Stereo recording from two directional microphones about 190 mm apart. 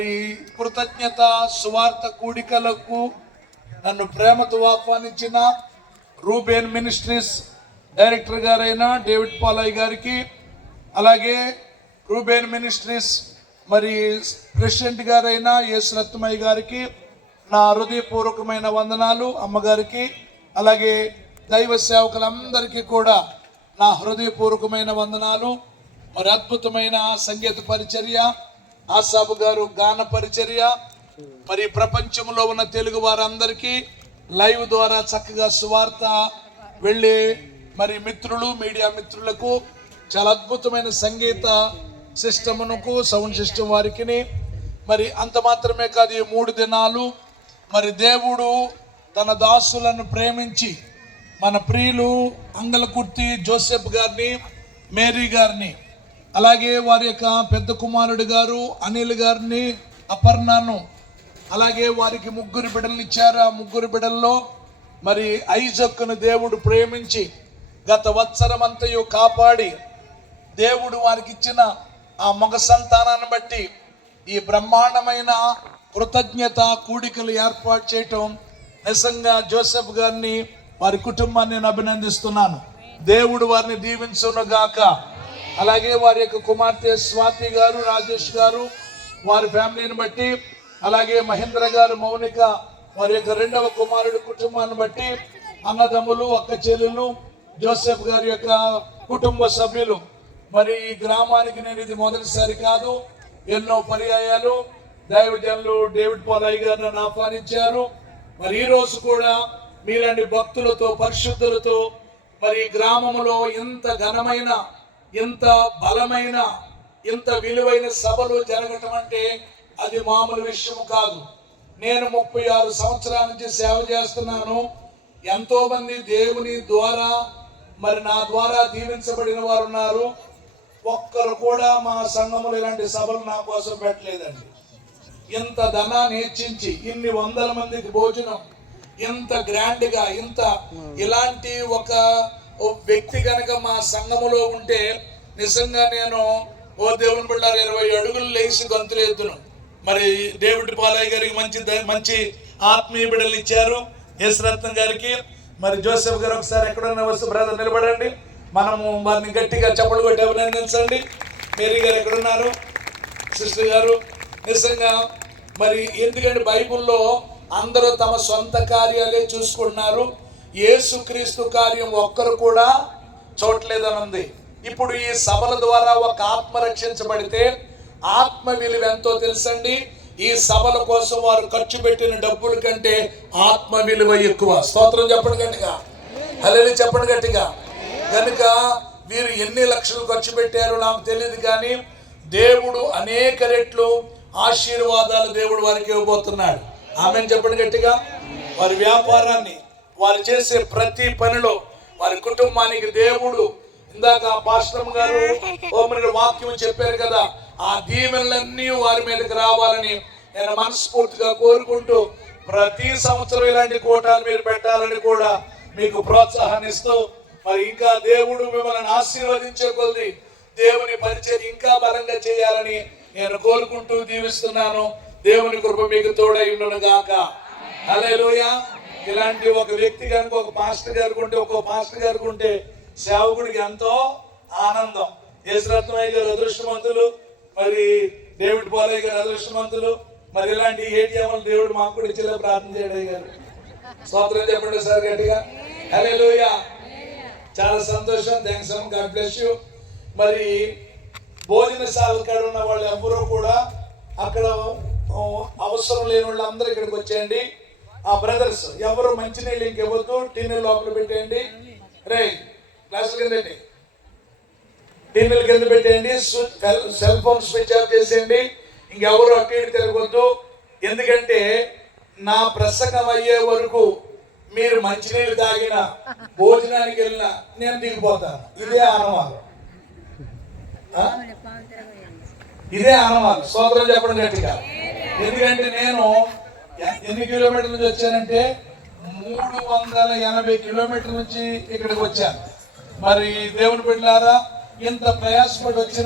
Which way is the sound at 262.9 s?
10° left (ahead or behind).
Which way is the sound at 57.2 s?
25° right (ahead or behind).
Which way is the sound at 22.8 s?
25° right (ahead or behind).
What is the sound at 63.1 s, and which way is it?
A man's voice, 5° left (ahead or behind).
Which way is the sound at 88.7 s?
55° left (ahead or behind).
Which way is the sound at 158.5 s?
5° right (ahead or behind).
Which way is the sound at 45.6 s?
Centre (ahead or behind).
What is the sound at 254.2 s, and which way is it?
A man's voice, 15° right (ahead or behind).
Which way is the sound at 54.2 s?
40° right (ahead or behind).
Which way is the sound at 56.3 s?
10° right (ahead or behind).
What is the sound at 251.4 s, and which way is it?
A man's voice, 25° right (ahead or behind).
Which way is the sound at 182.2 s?
45° right (ahead or behind).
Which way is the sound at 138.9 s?
45° left (ahead or behind).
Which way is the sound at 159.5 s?
20° right (ahead or behind).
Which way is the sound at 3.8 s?
40° right (ahead or behind).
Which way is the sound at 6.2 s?
15° right (ahead or behind).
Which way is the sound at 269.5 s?
10° left (ahead or behind).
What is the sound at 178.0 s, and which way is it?
A man's voice, 15° right (ahead or behind).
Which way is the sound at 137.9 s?
25° left (ahead or behind).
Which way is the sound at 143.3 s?
50° left (ahead or behind).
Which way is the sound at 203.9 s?
20° left (ahead or behind).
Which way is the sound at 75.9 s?
30° left (ahead or behind).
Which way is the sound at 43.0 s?
10° right (ahead or behind).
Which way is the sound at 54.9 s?
40° right (ahead or behind).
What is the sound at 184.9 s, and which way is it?
A man's voice, 30° right (ahead or behind).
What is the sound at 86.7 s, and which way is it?
A man's voice, 10° right (ahead or behind).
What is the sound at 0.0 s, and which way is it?
Speech, 5° right (ahead or behind).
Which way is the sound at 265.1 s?
10° left (ahead or behind).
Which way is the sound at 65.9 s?
15° right (ahead or behind).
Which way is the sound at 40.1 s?
20° right (ahead or behind).